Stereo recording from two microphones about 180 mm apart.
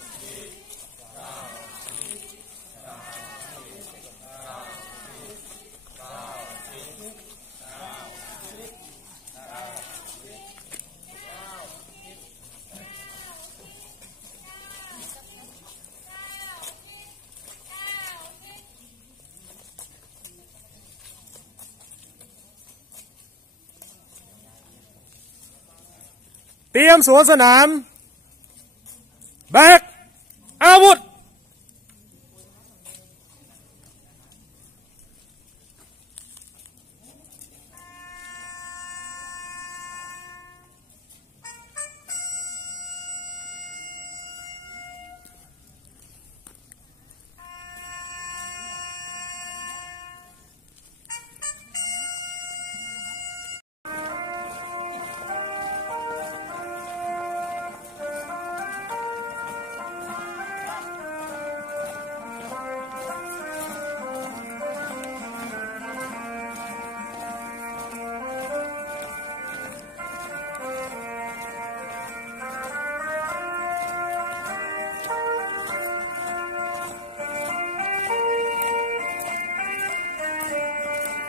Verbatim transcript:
เตรียมสวนสนามแบกอาวุธ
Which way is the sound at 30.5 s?
5° right (ahead or behind).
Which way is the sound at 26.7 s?
15° right (ahead or behind).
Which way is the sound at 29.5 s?
15° right (ahead or behind).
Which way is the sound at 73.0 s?
15° right (ahead or behind).